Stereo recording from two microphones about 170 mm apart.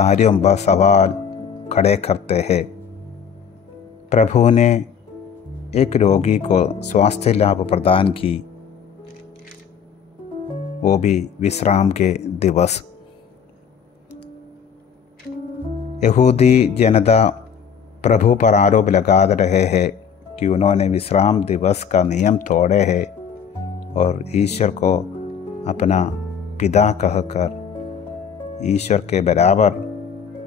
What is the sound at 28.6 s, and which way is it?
Speech, 40° left (ahead or behind).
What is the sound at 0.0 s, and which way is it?
Speech, 40° left (ahead or behind).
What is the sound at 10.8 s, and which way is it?
Speech, 45° left (ahead or behind).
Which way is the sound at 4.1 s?
40° left (ahead or behind).